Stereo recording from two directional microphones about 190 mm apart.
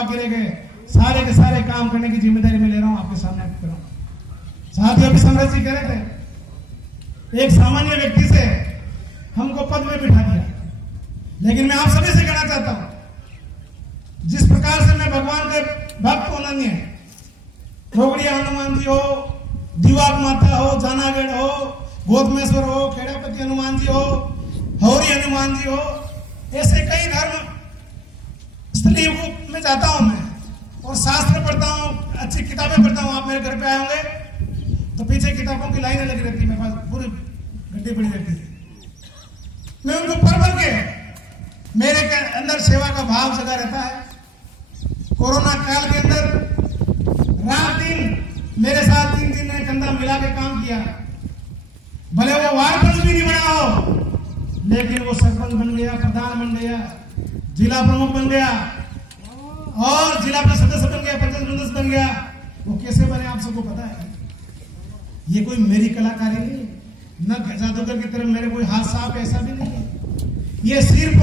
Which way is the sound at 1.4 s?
15° left (ahead or behind).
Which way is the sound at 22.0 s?
20° left (ahead or behind).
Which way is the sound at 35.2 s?
15° left (ahead or behind).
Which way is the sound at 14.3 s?
20° left (ahead or behind).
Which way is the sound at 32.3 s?
20° left (ahead or behind).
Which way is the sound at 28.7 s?
15° left (ahead or behind).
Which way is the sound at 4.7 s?
20° left (ahead or behind).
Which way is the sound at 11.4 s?
20° left (ahead or behind).